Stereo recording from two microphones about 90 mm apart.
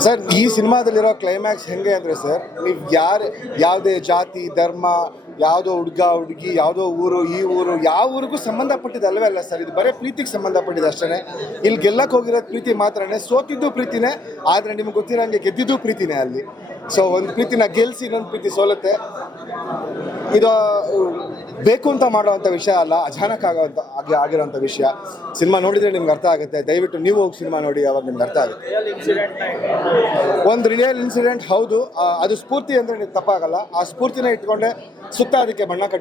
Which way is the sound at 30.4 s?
55° left (ahead or behind).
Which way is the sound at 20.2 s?
50° left (ahead or behind).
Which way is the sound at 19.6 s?
30° left (ahead or behind).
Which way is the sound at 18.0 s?
50° left (ahead or behind).